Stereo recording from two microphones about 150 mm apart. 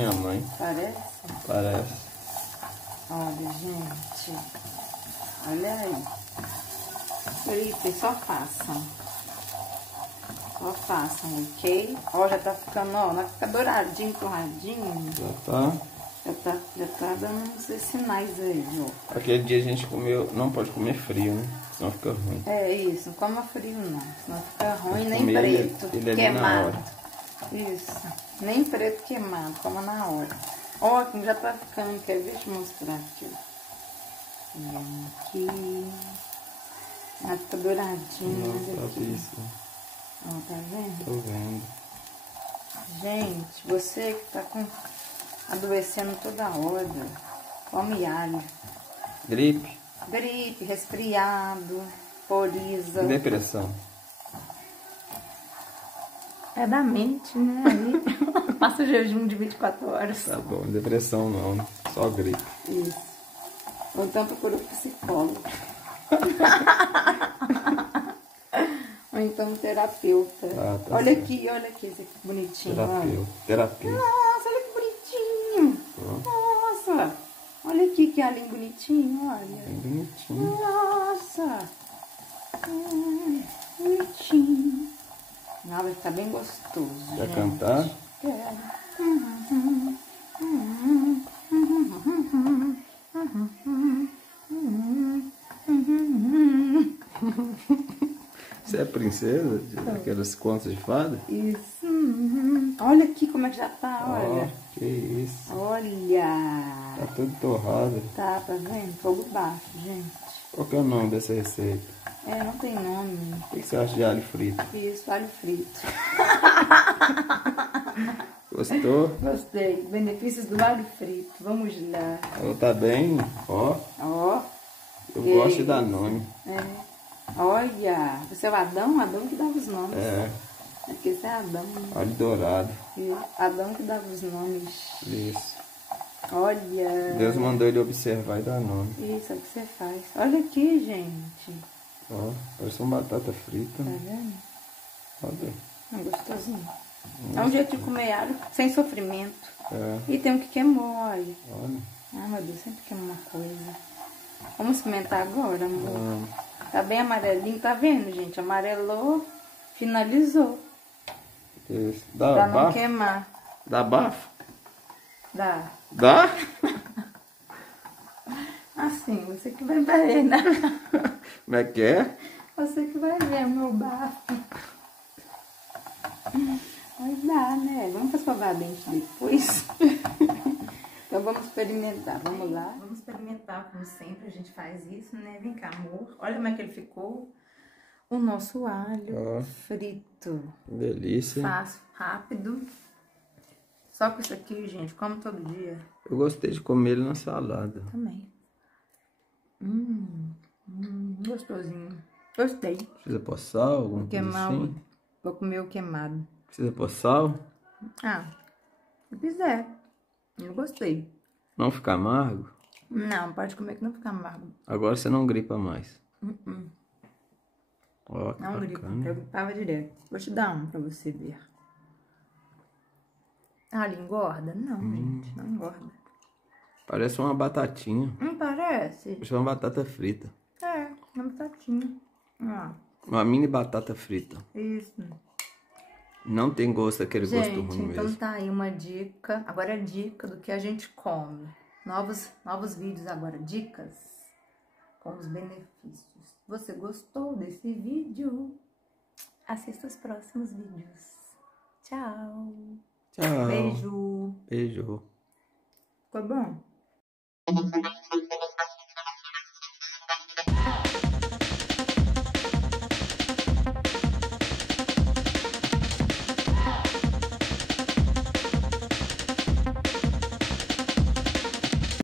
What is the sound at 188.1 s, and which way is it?
A woman's voice, 20° right (ahead or behind).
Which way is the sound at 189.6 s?
25° right (ahead or behind).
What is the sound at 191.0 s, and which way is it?
Speech, 10° right (ahead or behind).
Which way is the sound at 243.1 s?
5° right (ahead or behind).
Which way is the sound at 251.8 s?
Centre (ahead or behind).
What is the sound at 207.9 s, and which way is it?
A woman's voice, 5° right (ahead or behind).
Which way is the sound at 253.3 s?
Centre (ahead or behind).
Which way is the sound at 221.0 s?
35° right (ahead or behind).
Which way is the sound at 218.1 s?
Centre (ahead or behind).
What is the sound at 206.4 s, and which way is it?
Speech, 15° left (ahead or behind).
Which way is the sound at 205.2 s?
35° right (ahead or behind).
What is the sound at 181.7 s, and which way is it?
Stir, 20° left (ahead or behind).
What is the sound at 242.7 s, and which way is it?
Speech, 25° right (ahead or behind).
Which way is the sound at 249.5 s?
Centre (ahead or behind).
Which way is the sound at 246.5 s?
10° right (ahead or behind).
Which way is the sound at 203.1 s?
20° left (ahead or behind).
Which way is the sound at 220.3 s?
35° right (ahead or behind).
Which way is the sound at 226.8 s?
Centre (ahead or behind).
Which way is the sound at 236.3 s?
Centre (ahead or behind).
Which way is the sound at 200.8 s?
10° right (ahead or behind).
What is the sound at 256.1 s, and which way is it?
Speech, centre (ahead or behind).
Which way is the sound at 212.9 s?
5° right (ahead or behind).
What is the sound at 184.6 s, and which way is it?
Speech, 5° right (ahead or behind).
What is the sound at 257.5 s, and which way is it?
Music, 5° left (ahead or behind).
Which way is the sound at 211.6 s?
5° left (ahead or behind).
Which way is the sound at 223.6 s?
Centre (ahead or behind).